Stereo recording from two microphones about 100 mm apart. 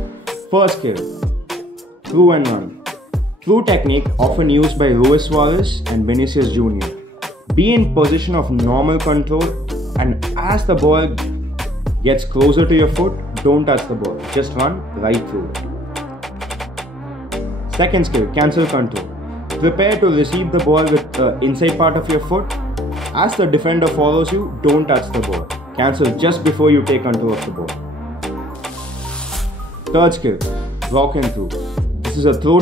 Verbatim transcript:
First skill, through and run. True technique often used by Luis Suarez and Vinicius Junior Be in position of normal control, and as the ball gets closer to your foot, don't touch the ball, just run right through it. Second skill, cancel control. Prepare to receive the ball with the inside part of your foot. As the defender follows you, don't touch the ball. Cancel just before you take control of the ball. Third skill, walk in through. This is a throw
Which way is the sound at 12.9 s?
Centre (ahead or behind).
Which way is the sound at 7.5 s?
50° right (ahead or behind).